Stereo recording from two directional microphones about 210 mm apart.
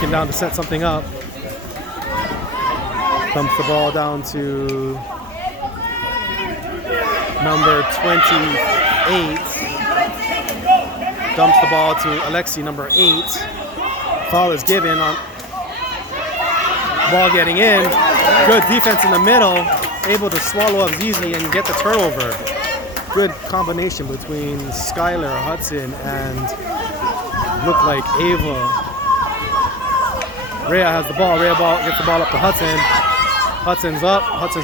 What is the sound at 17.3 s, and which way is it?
Speech, 10° left (ahead or behind).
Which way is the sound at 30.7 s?
10° left (ahead or behind).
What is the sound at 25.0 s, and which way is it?
Speech, 5° left (ahead or behind).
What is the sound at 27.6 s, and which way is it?
Speech, 10° left (ahead or behind).